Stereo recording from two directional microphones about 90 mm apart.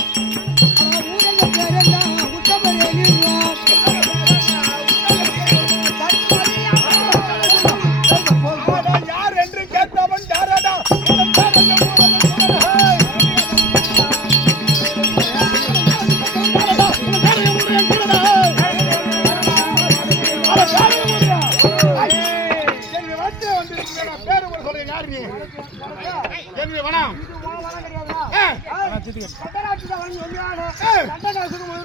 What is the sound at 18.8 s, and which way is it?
Music, 30° left (ahead or behind).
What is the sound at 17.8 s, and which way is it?
Music, 30° left (ahead or behind).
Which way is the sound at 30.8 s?
45° left (ahead or behind).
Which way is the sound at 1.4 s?
35° left (ahead or behind).